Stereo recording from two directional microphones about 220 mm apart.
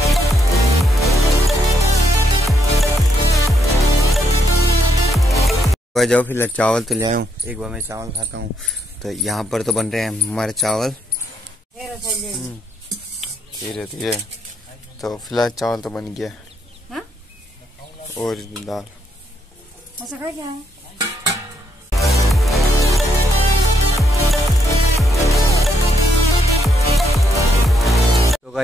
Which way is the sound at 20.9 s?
15° right (ahead or behind).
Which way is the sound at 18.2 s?
Centre (ahead or behind).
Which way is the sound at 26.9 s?
Centre (ahead or behind).